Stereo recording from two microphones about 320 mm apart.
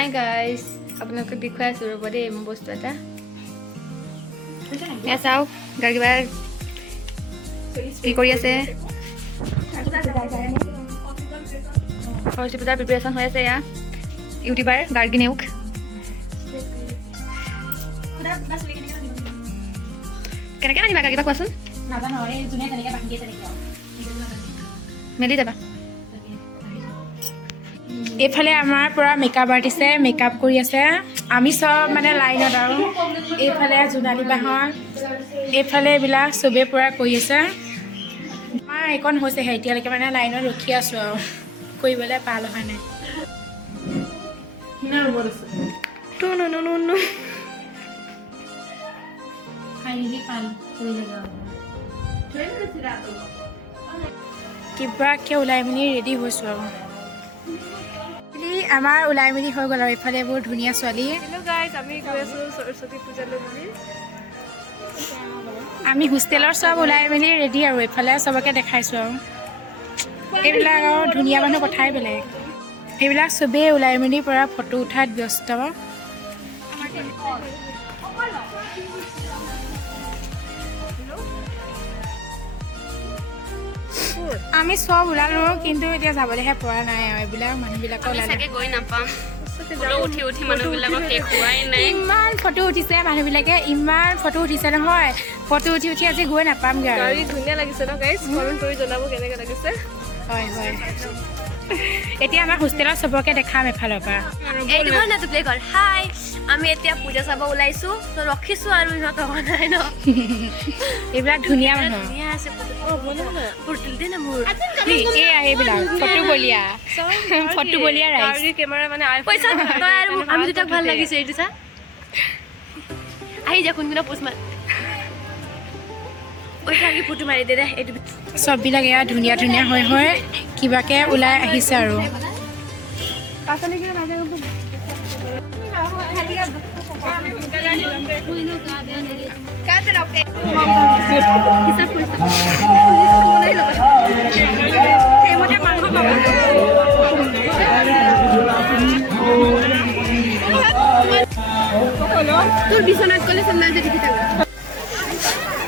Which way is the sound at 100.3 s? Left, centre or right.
Centre.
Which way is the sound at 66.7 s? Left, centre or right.
Centre.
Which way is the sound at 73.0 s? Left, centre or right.
Centre.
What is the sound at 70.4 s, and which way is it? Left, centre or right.
A woman's voice, right.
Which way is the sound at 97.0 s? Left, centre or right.
Centre.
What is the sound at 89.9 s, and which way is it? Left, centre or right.
A woman's voice, centre.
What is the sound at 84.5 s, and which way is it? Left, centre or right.
A woman's voice, centre.